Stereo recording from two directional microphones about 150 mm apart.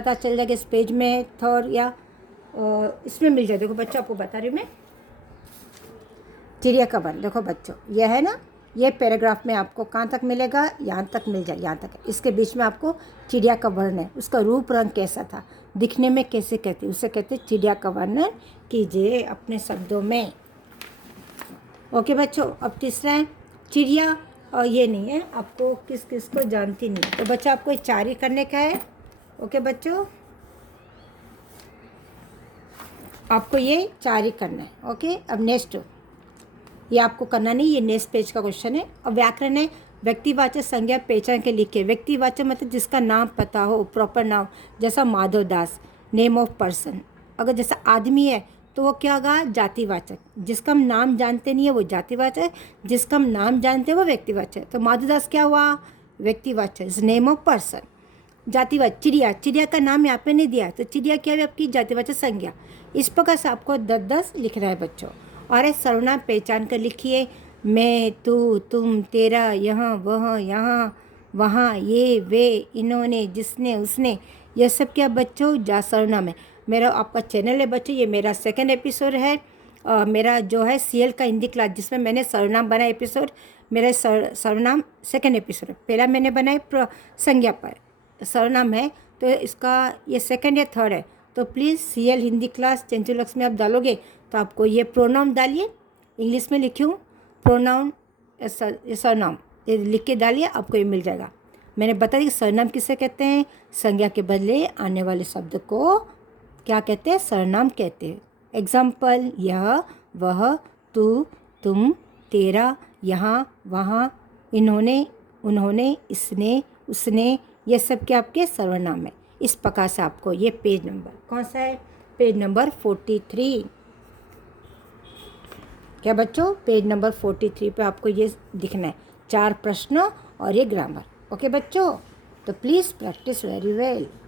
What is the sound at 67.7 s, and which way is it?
A woman's voice, 50° right (ahead or behind).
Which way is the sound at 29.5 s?
90° right.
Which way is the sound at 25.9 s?
85° right.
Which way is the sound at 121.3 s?
90° right.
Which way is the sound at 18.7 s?
45° right (ahead or behind).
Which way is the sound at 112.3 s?
50° right (ahead or behind).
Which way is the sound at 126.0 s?
35° right (ahead or behind).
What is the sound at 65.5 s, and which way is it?
A woman's voice, 55° right (ahead or behind).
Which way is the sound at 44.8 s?
35° right (ahead or behind).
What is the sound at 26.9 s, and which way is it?
A woman's voice, 40° right (ahead or behind).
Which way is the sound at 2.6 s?
65° right (ahead or behind).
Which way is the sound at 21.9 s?
35° right (ahead or behind).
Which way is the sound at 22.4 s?
35° right (ahead or behind).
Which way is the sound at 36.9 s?
35° right (ahead or behind).